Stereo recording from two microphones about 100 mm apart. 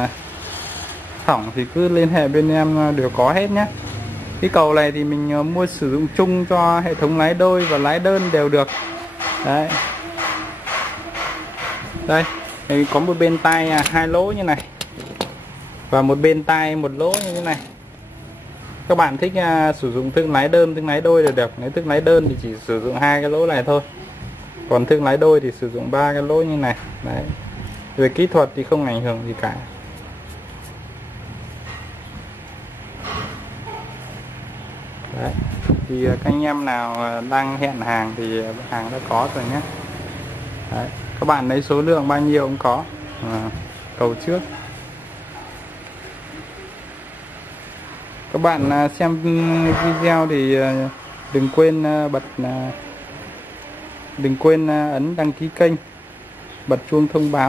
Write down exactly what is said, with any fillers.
hỏng thì cứ liên hệ bên em đều có hết nhé. Cái cầu này thì mình mua sử dụng chung cho hệ thống lái đôi và lái đơn đều được. Đấy. Đây, đây có một bên tai hai lỗ như này và một bên tai một lỗ như thế này. Các bạn thích uh, sử dụng thương lái đơn, thương lái đôi đều được. Nếu thương lái đơn thì chỉ sử dụng hai cái lỗ này thôi. Còn thương lái đôi thì sử dụng ba cái lỗ như này. Đấy. Về kỹ thuật thì không ảnh hưởng gì cả. Đấy. Thì uh, các anh em nào đang hẹn hàng thì hàng đã có rồi nhé. Đấy. Các bạn lấy số lượng bao nhiêu cũng có. À, cầu trước. Các bạn xem video thì đừng quên bật đừng quên ấn đăng ký kênh, bật chuông thông báo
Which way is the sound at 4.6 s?
Centre (ahead or behind).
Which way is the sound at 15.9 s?
10° left (ahead or behind).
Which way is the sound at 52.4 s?
15° right (ahead or behind).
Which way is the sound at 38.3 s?
15° left (ahead or behind).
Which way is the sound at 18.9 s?
Centre (ahead or behind).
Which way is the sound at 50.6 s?
10° left (ahead or behind).